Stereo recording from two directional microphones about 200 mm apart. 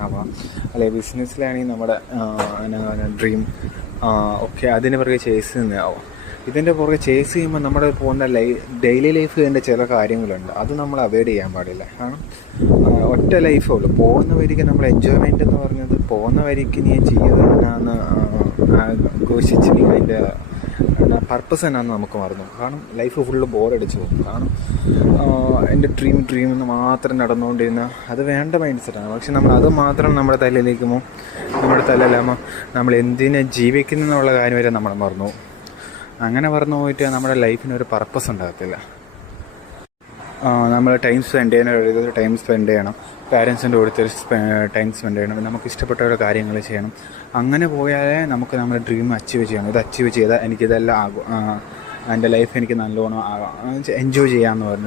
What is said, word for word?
ആവാം, അല്ലെ ബിസിനസ്സിലാണെങ്കിൽ നമ്മുടെ ഡ്രീം ഒക്കെ അതിന് പുറകെ ചേസ് ചെയ്യുന്നതാവാം. ഇതിൻ്റെ പുറകെ ചേസ് ചെയ്യുമ്പോൾ നമ്മുടെ പോകുന്ന ലൈഫ് ഡെയിലി ലൈഫിൻ്റെ ചില കാര്യങ്ങളുണ്ട്, അത് നമ്മൾ അവോയ്ഡ് ചെയ്യാൻ പാടില്ല. കാരണം ഒറ്റ ലൈഫേ ഉള്ളൂ. പോകുന്ന വഴിക്ക് നമ്മൾ എൻജോയ്മെൻ്റ് എന്ന് പറഞ്ഞത് പോകുന്ന വഴിക്ക് നീ ചെയ്തെന്നാന്ന് ആഘോഷിച്ച് നീ അതിൻ്റെ പർപ്പസ് എന്നാന്ന് നമുക്ക് മറന്നു. കാരണം ലൈഫ് ഫുള്ള് ബോറടിച്ചു പോകും. കാരണം എൻ്റെ ഡ്രീം ഡ്രീം എന്ന് മാത്രം നടന്നുകൊണ്ടിരുന്ന അത് വേണ്ട മൈൻഡ് സെറ്റാണ്. പക്ഷെ നമ്മൾ അത് മാത്രം നമ്മുടെ തലയിലേക്കുമോ നമ്മുടെ തലയിലാകുമ്പോൾ നമ്മൾ എന്തിനെ ജീവിക്കുന്നു എന്നുള്ള കാര്യം വരെ നമ്മൾ മറന്നു പോകും. അങ്ങനെ പറഞ്ഞു പോയിട്ട് നമ്മുടെ ലൈഫിനൊരു പർപ്പസ് ഉണ്ടാകത്തില്ല. നമ്മൾ ടൈം സ്പെൻഡ് ചെയ്യാൻ ടൈം സ്പെൻഡ് ചെയ്യണം, പാരൻസിൻ്റെ അടുത്ത് ടൈം സ്പെൻഡ് ചെയ്യണം, നമുക്ക് ഇഷ്ടപ്പെട്ടവരുടെ കാര്യങ്ങൾ ചെയ്യണം. അങ്ങനെ പോയാലേ നമുക്ക് നമ്മുടെ ഡ്രീം അച്ചീവ് ചെയ്യണം. ഇത് അച്ചീവ് ചെയ്താൽ എനിക്കിതെല്ലാം ആകും, എൻ്റെ ലൈഫ് എനിക്ക് നല്ലോണം എൻജോയ് ചെയ്യാമെന്ന് പറഞ്ഞു.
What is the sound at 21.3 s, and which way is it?
Speech, 45° left (ahead or behind).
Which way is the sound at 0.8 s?
35° left (ahead or behind).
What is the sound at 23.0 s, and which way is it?
Speech, 40° left (ahead or behind).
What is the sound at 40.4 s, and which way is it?
Speech, 40° left (ahead or behind).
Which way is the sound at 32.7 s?
45° left (ahead or behind).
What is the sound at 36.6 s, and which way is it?
Speech, 35° left (ahead or behind).